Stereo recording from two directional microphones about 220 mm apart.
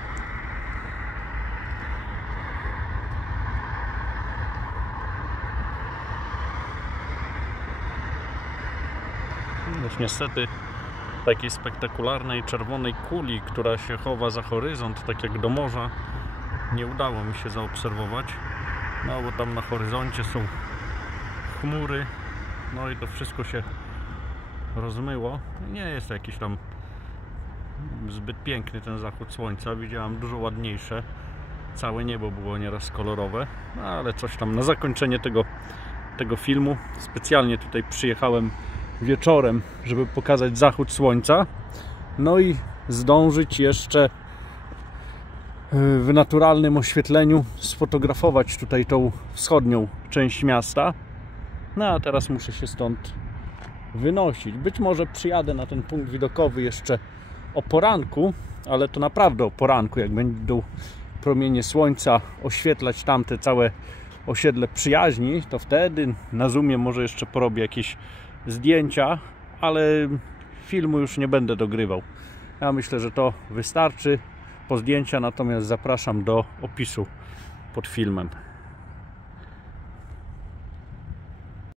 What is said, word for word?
Już niestety takiej spektakularnej czerwonej kuli, która się chowa za horyzont, tak jak do morza, nie udało mi się zaobserwować. No bo tam na horyzoncie są chmury, no i to wszystko się rozmyło. Nie jest jakiś tam zbyt piękny ten zachód słońca, widziałem dużo ładniejsze. Całe niebo było nieraz kolorowe, no ale coś tam na zakończenie tego, tego filmu. Specjalnie tutaj przyjechałem wieczorem, żeby pokazać zachód słońca, no i zdążyć jeszcze w naturalnym oświetleniu sfotografować tutaj tą wschodnią część miasta. No a teraz muszę się stąd wynosić. Być może przyjadę na ten punkt widokowy jeszcze o poranku, ale to naprawdę o poranku, jak będą promienie słońca oświetlać tamte całe osiedle przyjaźni, to wtedy na zoomie może jeszcze porobię jakieś zdjęcia, ale filmu już nie będę dogrywał. Ja myślę, że to wystarczy po zdjęcia, natomiast zapraszam do opisu pod filmem.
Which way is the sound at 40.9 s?
5° left (ahead or behind).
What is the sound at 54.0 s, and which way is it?
Speech, 25° left (ahead or behind).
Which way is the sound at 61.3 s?
15° left (ahead or behind).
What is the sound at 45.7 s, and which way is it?
Speech, 15° left (ahead or behind).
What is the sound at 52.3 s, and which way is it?
Speech, 20° left (ahead or behind).